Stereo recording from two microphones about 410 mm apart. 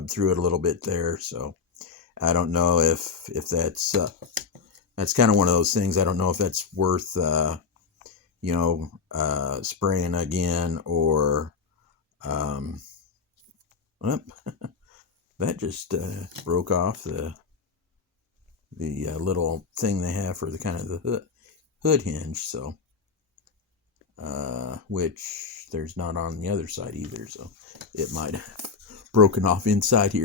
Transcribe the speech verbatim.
through it a little bit there. So I don't know if if that's uh, that's kind of one of those things. I don't know if that's worth uh, you know uh, spraying again, or um, well, that just uh, broke off the the uh, little thing they have for the kind of the hood, hood hinge. So uh, which there's not on the other side either. So it might have broken off inside here.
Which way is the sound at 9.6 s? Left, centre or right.
Right.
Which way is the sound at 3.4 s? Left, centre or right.
Right.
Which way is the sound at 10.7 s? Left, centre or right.
Right.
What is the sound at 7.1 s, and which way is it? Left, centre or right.
Speech, right.